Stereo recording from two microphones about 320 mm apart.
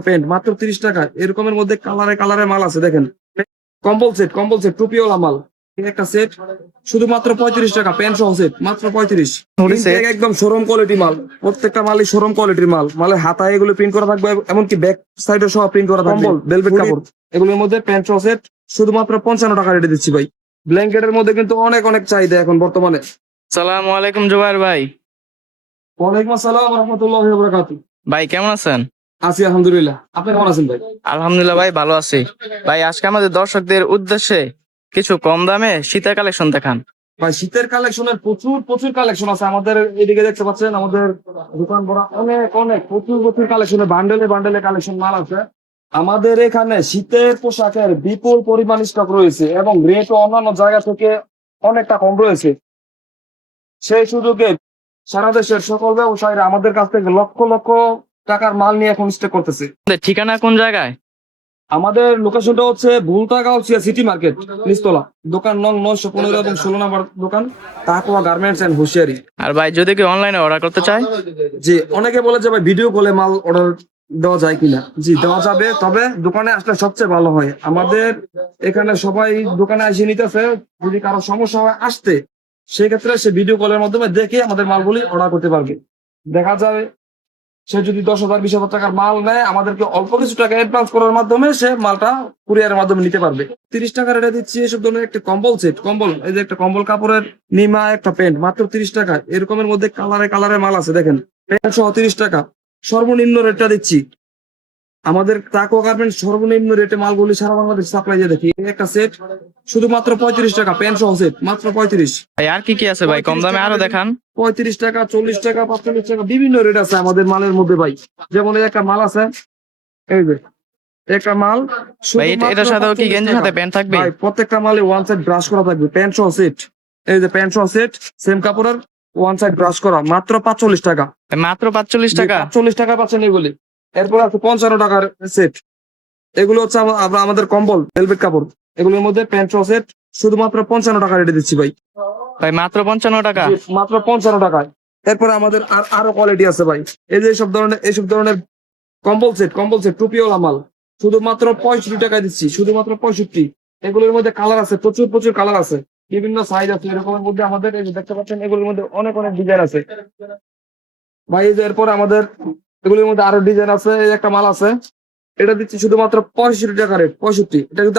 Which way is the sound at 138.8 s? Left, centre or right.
Centre.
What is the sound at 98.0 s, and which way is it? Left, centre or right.
Speech, centre.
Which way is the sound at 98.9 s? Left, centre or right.
Right.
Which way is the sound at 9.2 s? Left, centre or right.
Centre.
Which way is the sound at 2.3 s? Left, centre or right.
Centre.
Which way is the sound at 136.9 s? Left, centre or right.
Centre.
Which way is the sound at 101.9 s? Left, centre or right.
Centre.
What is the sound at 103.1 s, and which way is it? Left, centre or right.
Speech, right.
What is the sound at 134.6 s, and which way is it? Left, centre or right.
Speech, centre.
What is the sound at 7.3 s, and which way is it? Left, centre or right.
Speech, right.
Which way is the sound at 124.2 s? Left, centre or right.
Centre.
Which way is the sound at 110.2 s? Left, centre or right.
Right.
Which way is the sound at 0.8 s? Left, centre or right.
Right.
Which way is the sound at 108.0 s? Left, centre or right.
Right.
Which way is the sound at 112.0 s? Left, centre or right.
Centre.